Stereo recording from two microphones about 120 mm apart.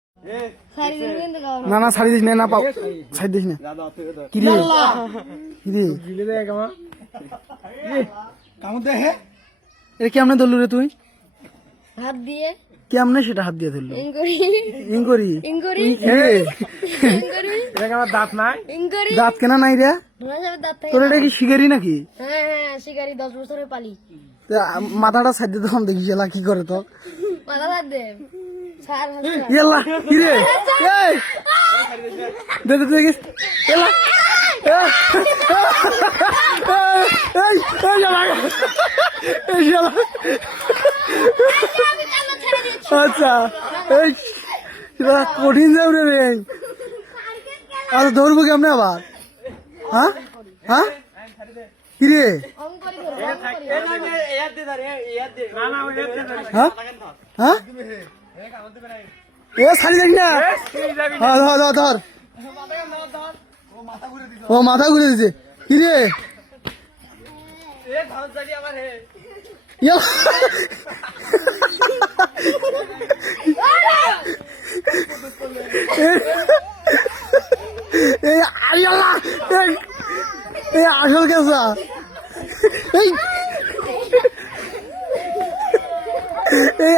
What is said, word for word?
না না শাড়ি দিস না পাও শাড়ি দিস না কি রে কি রে গিলে দে কামা এ কাম দে হে এ কেমনে ধরলু রে তুই হাত দিয়ে কেমনে সেটা হাত দিয়ে ধরলু ইংকরি ইংকরি ইংকরি ইংকরি এটা কামা দাঁত নাই ইংকরি দাঁত কেনা নাই রে তোর এটা কি শিকারি নাকি হ্যাঁ হ্যাঁ শিকারি দশ বছরের পালি মাথাটা সাইড দিয়ে তখন দেখি শালা কি করে তো মাথা সাইড দে ছাড় ইয়াল্লা কি রে এই দে দে দেখিস ইয়াল্লা এই এই শালা এই শালা আচ্ছা এই এটা কঠিন যাও রে আর ধরবো কেমনে আবার হ্যাঁ হ্যাঁ কি রে হ্যাঁ এ শাড়ি দেখ না ধর ধর ধর ও মাথা ঘুরে দিছে কি রে এই আসল কেসা এই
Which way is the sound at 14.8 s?
20° left (ahead or behind).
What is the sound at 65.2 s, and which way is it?
Speech, 35° left (ahead or behind).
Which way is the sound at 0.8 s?
60° left (ahead or behind).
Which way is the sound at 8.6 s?
75° left (ahead or behind).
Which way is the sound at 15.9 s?
15° left (ahead or behind).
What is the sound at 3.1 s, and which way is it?
Speech, 15° left (ahead or behind).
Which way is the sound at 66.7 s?
40° right (ahead or behind).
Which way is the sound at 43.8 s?
20° left (ahead or behind).